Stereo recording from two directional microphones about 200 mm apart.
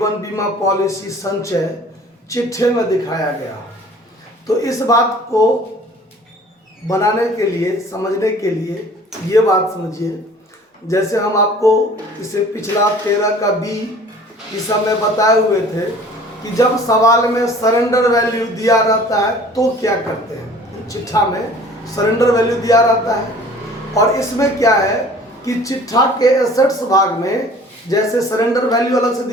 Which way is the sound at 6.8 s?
15° left (ahead or behind).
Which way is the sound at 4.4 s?
15° left (ahead or behind).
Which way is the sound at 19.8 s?
15° left (ahead or behind).